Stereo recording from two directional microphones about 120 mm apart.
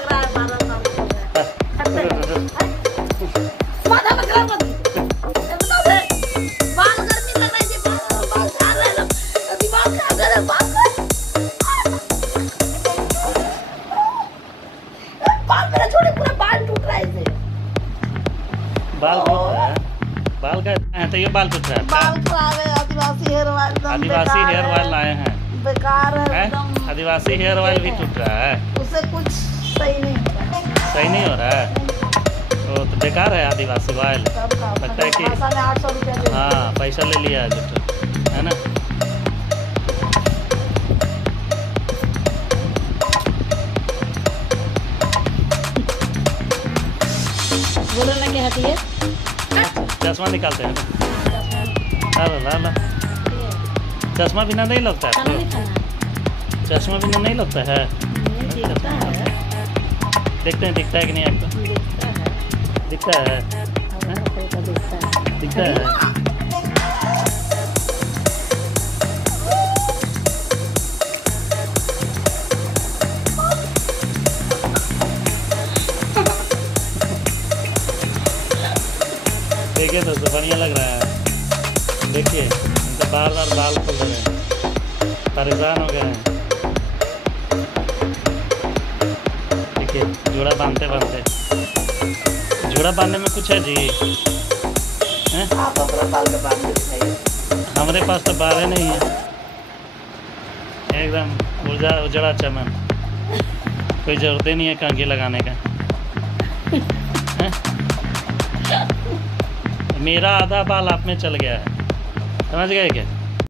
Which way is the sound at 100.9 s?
10° right (ahead or behind).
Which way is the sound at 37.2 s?
20° right (ahead or behind).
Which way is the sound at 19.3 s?
20° right (ahead or behind).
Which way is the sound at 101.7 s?
10° right (ahead or behind).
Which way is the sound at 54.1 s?
20° right (ahead or behind).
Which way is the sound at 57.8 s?
Centre (ahead or behind).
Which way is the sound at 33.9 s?
20° right (ahead or behind).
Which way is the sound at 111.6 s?
Centre (ahead or behind).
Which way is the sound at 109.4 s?
Centre (ahead or behind).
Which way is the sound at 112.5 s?
10° right (ahead or behind).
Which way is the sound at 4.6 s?
Centre (ahead or behind).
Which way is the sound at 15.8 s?
15° left (ahead or behind).